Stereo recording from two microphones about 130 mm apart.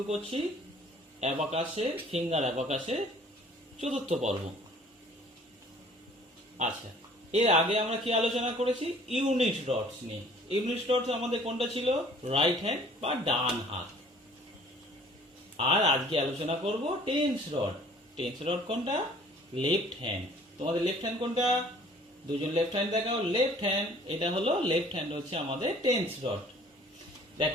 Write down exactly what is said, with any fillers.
করছি অ্যাবাকাসের ফিঙ্গার অ্যাবাকাসের চতুর্থ পর্ব। আচ্ছা, এর আগে আমরা কি আলোচনা করেছি? ইউনিট ডটস নিয়ে। ইউনিট ডটস আমাদের কোনটা ছিল? রাইট হ্যান্ড বা ডান হাত। আর আজকে আলোচনা করব টেন্স ডট। টেন্স ডট কোনটা? Left hand. তোমাদের লেফট হ্যান্ড কোনটা? দুজন লেফট হ্যান্ড দেখাও। লেফট হ্যান্ড, এটা হলো লেফট হ্যান্ড, হচ্ছে আমাদের টেন্স ডট।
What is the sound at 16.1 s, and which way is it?
Speech, 45° right (ahead or behind).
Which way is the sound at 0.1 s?
50° right (ahead or behind).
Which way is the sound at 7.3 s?
60° right (ahead or behind).